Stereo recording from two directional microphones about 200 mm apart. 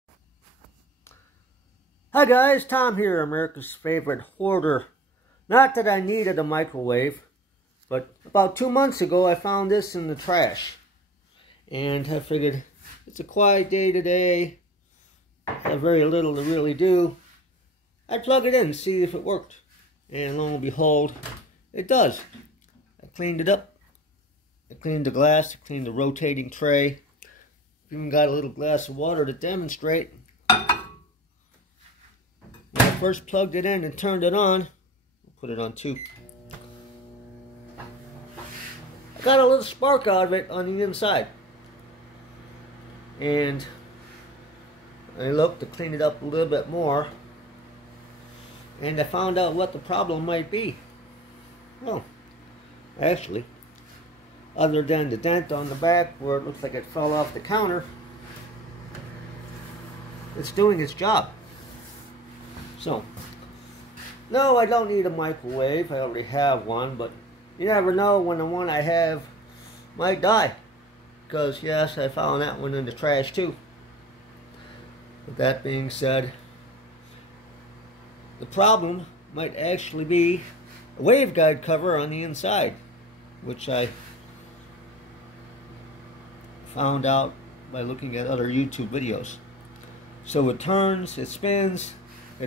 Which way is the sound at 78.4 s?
35° left (ahead or behind).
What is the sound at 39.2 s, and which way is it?
Speech, 25° left (ahead or behind).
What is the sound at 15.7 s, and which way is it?
Speech, 30° left (ahead or behind).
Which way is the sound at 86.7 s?
35° left (ahead or behind).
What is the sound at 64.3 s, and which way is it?
Speech, 20° left (ahead or behind).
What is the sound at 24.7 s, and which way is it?
Speech, 40° left (ahead or behind).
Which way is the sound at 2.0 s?
10° left (ahead or behind).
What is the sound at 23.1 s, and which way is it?
Speech, 35° left (ahead or behind).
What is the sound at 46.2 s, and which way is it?
Speech, 20° left (ahead or behind).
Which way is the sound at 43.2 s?
20° left (ahead or behind).